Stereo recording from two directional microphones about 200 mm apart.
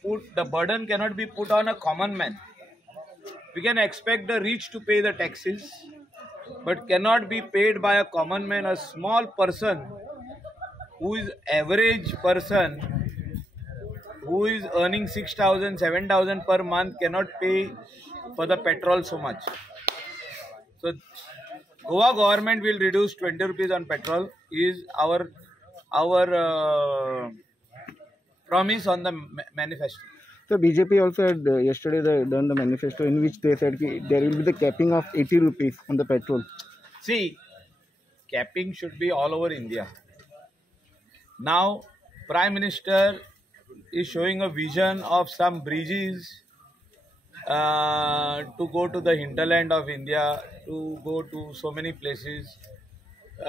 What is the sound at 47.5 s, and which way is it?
Speech, 5° right (ahead or behind).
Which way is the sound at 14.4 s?
Centre (ahead or behind).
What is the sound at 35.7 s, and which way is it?
Speech, 10° left (ahead or behind).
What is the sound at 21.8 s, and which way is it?
A man's voice, centre (ahead or behind).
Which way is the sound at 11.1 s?
Centre (ahead or behind).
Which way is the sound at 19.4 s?
50° right (ahead or behind).